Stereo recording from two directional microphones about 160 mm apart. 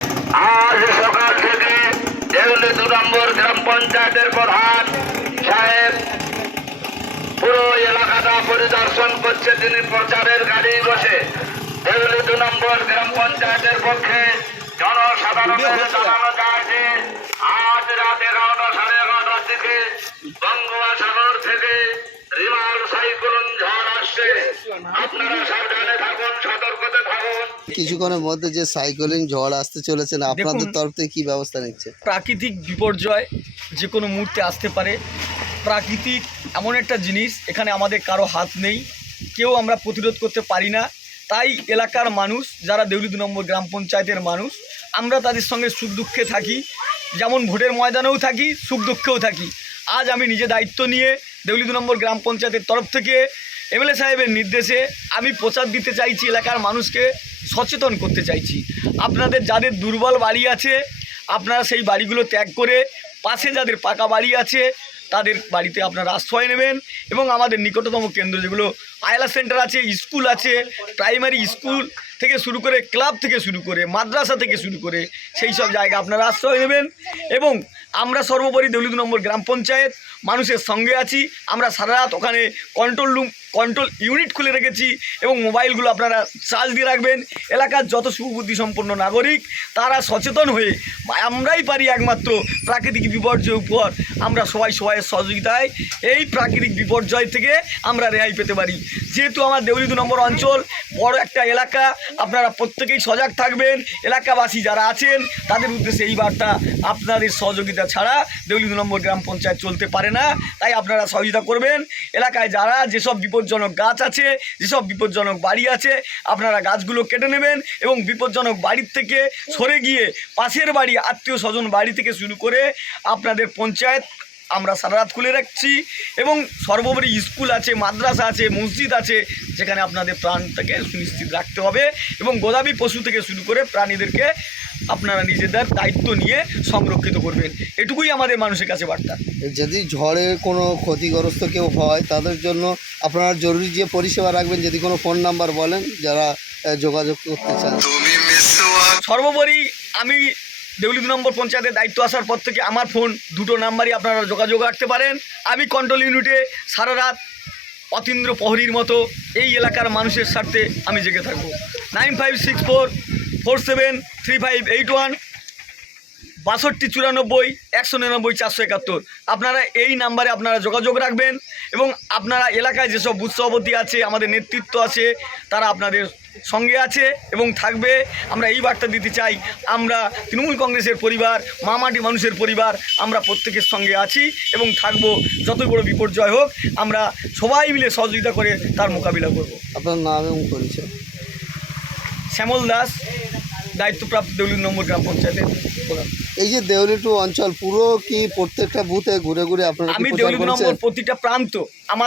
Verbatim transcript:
আজ সকাল থেকে দেউলি দু নম্বর গ্রাম পঞ্চায়েতের প্রধান সাহেব পুরো এলাকাটা পরিদর্শন করছে। তিনি প্রচারের গাড়ি বসে দেউলি দু নম্বর গ্রাম পঞ্চায়েতের পক্ষে জনসাধারণের জানানো যায় যে আজ রাত এগারোটা সাড়ে এগারোটার দিকে বঙ্গোপসাগর থেকে রিমাল সাইক্লোন ঝড় আসছে। আপনারা সাবধানে থাকুন, সতর্কতে থাকুন। কিছুক্ষণের মধ্যে যে সাইক্লোন ঝড় আসতে চলেছে, আপনাদের তরফ থেকে কি ব্যবস্থা নিচ্ছে? প্রাকৃতিক বিপর্যয় যে কোনো মুহূর্তে আসতে পারে। প্রাকৃতিক এমন একটা জিনিস, এখানে আমাদের কারো হাত নেই, কেউ আমরা প্রতিরোধ করতে পারি না। তাই এলাকার মানুষ যারা দেউলি দু নম্বর গ্রাম পঞ্চায়েতের মানুষ, আমরা তাদের সঙ্গে সুখ দুঃখে থাকি, যেমন ভোটের ময়দানেও থাকি, সুখ দুঃখেও থাকি। আজ আমি নিজে দায়িত্ব নিয়ে দেউলি দু নম্বর গ্রাম পঞ্চায়েতের তরফ থেকে এমএলএ সাহেবের নির্দেশে আমি প্রচার দিতে চাইছি, এলাকার মানুষকে সচেতন করতে চাইছি। আপনাদের যাদের দুর্বল বাড়ি আছে, আপনারা সেই বাড়িগুলো ত্যাগ করে পাশে যাদের পাকা বাড়ি আছে তাদের বাড়িতে আপনারা আশ্রয় নেবেন। এবং আমাদের নিকটতম কেন্দ্র যেগুলো আয়লা সেন্টার আছে, স্কুল আছে, প্রাইমারি স্কুল থেকে শুরু করে ক্লাব থেকে শুরু করে মাদ্রাসা থেকে শুরু করে সেই সব জায়গা আপনারা আশ্রয় নেবেন। এবং আমরা সর্বোপরি দেউলি দু নম্বর গ্রাম পঞ্চায়েত মানুষের সঙ্গে আছি। আমরা সারা রাত ওখানে কন্ট্রোল রুম কন্ট্রোল ইউনিট খুলে রেখেছি এবং মোবাইলগুলো আপনারা চার্জ দিয়ে রাখবেন। এলাকার যত সুবুদ্ধি সম্পন্ন নাগরিক তারা সচেতন হয়ে, আমরাই পারি একমাত্র প্রাকৃতিক বিপর্যয়ের উপর আমরা সবাই সবাইয়ের সহযোগিতায় এই প্রাকৃতিক বিপর্যয় থেকে আমরা রেহাই পেতে পারি। যেহেতু আমার দেউলি দু নম্বর অঞ্চল বড় একটা এলাকা, আপনারা প্রত্যেকেই সজাগ থাকবেন। এলাকাবাসী যারা আছেন তাদের উদ্দেশ্যে এই বার্তা, আপনাদের সহযোগিতা ছাড়া দেউলি দু নম্বর গ্রাম পঞ্চায়েত চলতে পারে না। তাই আপনারা সহযোগিতা করবেন। এলাকায় যারা যেসব বিপজ্জনক গাছ আছে, যেসব বিপজ্জনক বাড়ি আছে, আপনারা গাছগুলো কেটে নেবেন এবং বিপজ্জনক বাড়ির থেকে সরে গিয়ে পাশের বাড়ি, আত্মীয় স্বজন বাড়ি থেকে শুরু করে আপনাদের পঞ্চায়েত আমরা সারা রাত খুলে রাখছি। এবং সর্বোপরি স্কুল আছে, মাদ্রাসা আছে, মসজিদ আছে, যেখানে আপনাদের প্রাণটাকে সুনিশ্চিত রাখতে হবে। এবং গোদাবি পশু থেকে শুরু করে প্রাণীদেরকে আপনারা নিজেদের দায়িত্ব নিয়ে সংরক্ষিত করবেন। এটুকুই আমাদের মানুষের কাছে বার্তা। যদি ঝড়ের কোনো ক্ষতিগ্রস্ত কেউ হয় তাদের জন্য আপনারা জরুরি যে পরিষেবা রাখবেন, যদি কোনো ফোন নাম্বার বলেন যারা যোগাযোগ করতে চান। সর্বোপরি আমি দেউলি দু নম্বর পঞ্চায়েতের দায়িত্ব আসার পর থেকে আমার ফোন দুটো নাম্বারই আপনারা যোগাযোগ রাখতে পারেন। আমি কন্ট্রোল ইউনিটে সারা রাত অতীন্দ্র প্রহরীর মতো এই এলাকার মানুষের স্বার্থে আমি জেগে থাকবো। Nine five six four four seven three five eight one বাষট্টি চুরানব্বই একশো নিরানব্বই চারশো একাত্তর আপনারা এই নাম্বারে আপনারা যোগাযোগ রাখবেন। এবং আপনারা এলাকায় যেসব বুথ সভাপতি আছে, আমাদের নেতৃত্ব আছে, তারা আপনাদের সঙ্গে আছে এবং থাকবে। আমরা এই বার্তা দিতে চাই, আমরা তৃণমূল কংগ্রেসের পরিবার, মামাটি মানুষের পরিবার, আমরা প্রত্যেকের সঙ্গে আছি এবং থাকবো। যতই বড় বিপর্যয় হোক আমরা সবাই মিলে সহযোগিতা করে তার মোকাবিলা করব। আপনার নাম এবং পরিচয়? শ্যামল দাস, দায়িত্বপ্রাপ্ত দেউলি নম্বর গ্রাম পঞ্চায়েতের প্রধান। এই যে দেউলি টু অঞ্চল পুরো কি প্রত্যেকটা বুথে ঘুরে ঘুরে আপনারা? আমি দেউলি নম্বর প্রতিটা প্রান্ত আমার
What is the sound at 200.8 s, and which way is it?
Speech, 5° right (ahead or behind).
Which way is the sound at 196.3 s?
25° right (ahead or behind).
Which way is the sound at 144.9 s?
25° right (ahead or behind).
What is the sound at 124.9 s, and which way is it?
A man's voice, centre (ahead or behind).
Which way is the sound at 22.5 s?
10° right (ahead or behind).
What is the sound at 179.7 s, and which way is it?
Speech, 5° right (ahead or behind).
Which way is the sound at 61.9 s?
5° right (ahead or behind).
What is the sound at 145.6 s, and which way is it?
Speech, 45° right (ahead or behind).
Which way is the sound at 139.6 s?
45° right (ahead or behind).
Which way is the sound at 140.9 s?
50° right (ahead or behind).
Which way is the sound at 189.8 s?
30° right (ahead or behind).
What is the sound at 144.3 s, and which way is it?
Speech, 45° right (ahead or behind).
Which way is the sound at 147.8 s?
70° left (ahead or behind).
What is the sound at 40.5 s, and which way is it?
Speech, 10° right (ahead or behind).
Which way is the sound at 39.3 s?
10° right (ahead or behind).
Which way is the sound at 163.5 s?
5° right (ahead or behind).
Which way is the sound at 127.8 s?
20° left (ahead or behind).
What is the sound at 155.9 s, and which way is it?
A man's voice, 10° right (ahead or behind).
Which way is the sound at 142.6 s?
25° right (ahead or behind).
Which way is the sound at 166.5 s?
5° right (ahead or behind).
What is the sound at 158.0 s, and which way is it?
Speech, 10° right (ahead or behind).